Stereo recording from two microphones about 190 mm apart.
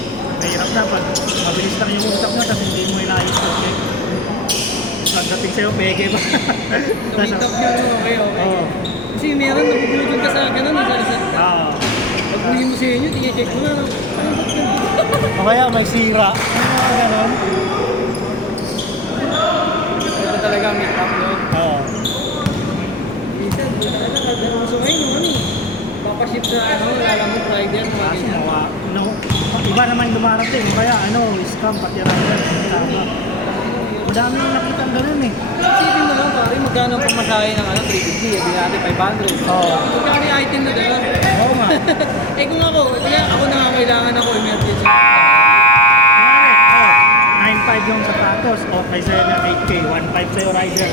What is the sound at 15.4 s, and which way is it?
Speech, 25° right (ahead or behind).